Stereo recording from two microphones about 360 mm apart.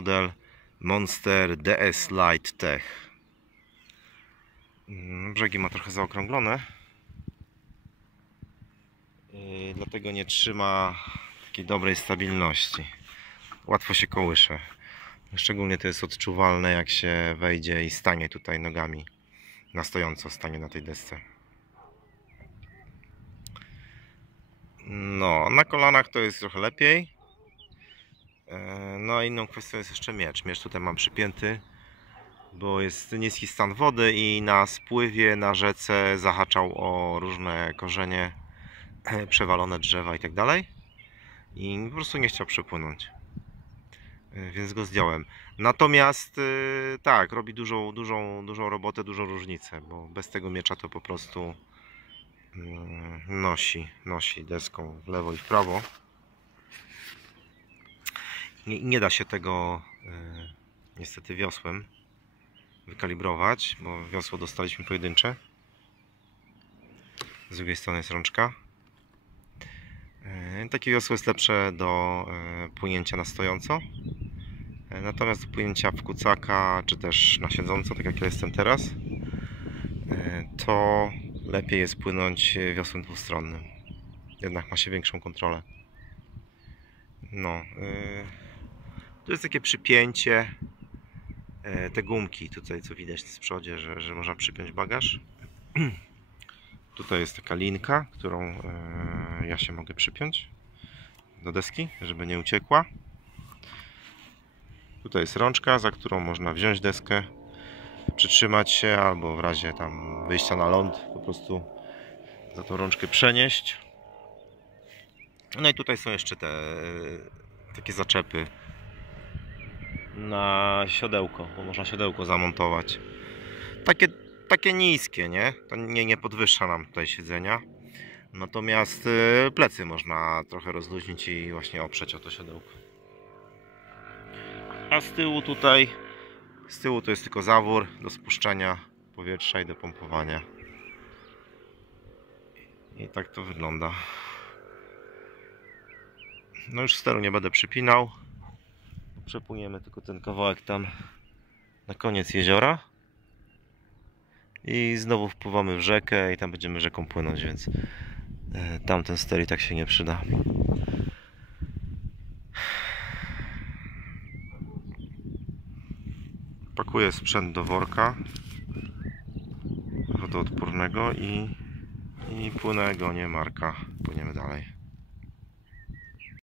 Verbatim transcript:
Model Monster D S Light Tech. Brzegi ma trochę zaokrąglone, yy, dlatego nie trzyma takiej dobrej stabilności. Łatwo się kołysze. Szczególnie to jest odczuwalne, jak się wejdzie i stanie tutaj nogami na stojąco, stanie na tej desce. No, na kolanach to jest trochę lepiej. No a inną kwestią jest jeszcze miecz. Miecz tutaj mam przypięty, bo jest niski stan wody i na spływie na rzece zahaczał o różne korzenie, przewalone drzewa i tak dalej. I po prostu nie chciał przepłynąć. Więc go zdjąłem. Natomiast tak, robi dużą, dużą, dużą robotę, dużą różnicę, bo bez tego miecza to po prostu nosi, nosi deską w lewo i w prawo. Nie, nie da się tego niestety wiosłem wykalibrować, bo wiosło dostaliśmy pojedyncze. Z drugiej strony jest rączka. Takie wiosło jest lepsze do płynięcia na stojąco. Natomiast do płynięcia w kucaka, czy też na siedząco, tak jak ja jestem teraz, to lepiej jest płynąć wiosłem dwustronnym. Jednak ma się większą kontrolę. No, tu jest takie przypięcie, te gumki tutaj, co widać z przodzie, że, że można przypiąć bagaż. Tutaj jest taka linka, którą ja się mogę przypiąć do deski, żeby nie uciekła. Tutaj jest rączka, za którą można wziąć deskę, przytrzymać się, albo w razie tam wyjścia na ląd po prostu za tą rączkę przenieść. No i tutaj są jeszcze te takie zaczepy na siodełko, bo można siodełko zamontować. Takie, takie niskie, nie? To nie, nie podwyższa nam tutaj siedzenia. Natomiast plecy można trochę rozluźnić i właśnie oprzeć o to siodełko. A z tyłu tutaj, z tyłu to jest tylko zawór do spuszczania powietrza i do pompowania. I tak to wygląda. No już steru nie będę przypinał. Przepłyniemy tylko ten kawałek tam na koniec jeziora. I znowu wpływamy w rzekę i tam będziemy rzeką płynąć, więc tamten ster i tak się nie przyda. Pakuję sprzęt do worka wodoodpornego i, i płynę go, nie marka. Płyniemy dalej.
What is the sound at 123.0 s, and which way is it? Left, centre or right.
Vehicle, right.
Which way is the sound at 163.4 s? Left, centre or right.
Right.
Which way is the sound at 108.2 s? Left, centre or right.
Centre.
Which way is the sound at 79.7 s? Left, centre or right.
Left.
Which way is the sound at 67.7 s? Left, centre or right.
Centre.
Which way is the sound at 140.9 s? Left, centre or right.
Right.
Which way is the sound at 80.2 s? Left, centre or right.
Centre.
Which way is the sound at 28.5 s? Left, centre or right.
Centre.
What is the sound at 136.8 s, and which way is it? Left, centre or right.
Speech, centre.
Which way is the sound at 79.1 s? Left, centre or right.
Left.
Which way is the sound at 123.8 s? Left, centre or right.
Centre.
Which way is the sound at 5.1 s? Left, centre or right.
Centre.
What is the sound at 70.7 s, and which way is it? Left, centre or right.
Speech, centre.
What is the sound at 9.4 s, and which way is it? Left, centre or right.
Speech, left.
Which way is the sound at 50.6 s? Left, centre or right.
Centre.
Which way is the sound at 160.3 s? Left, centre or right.
Left.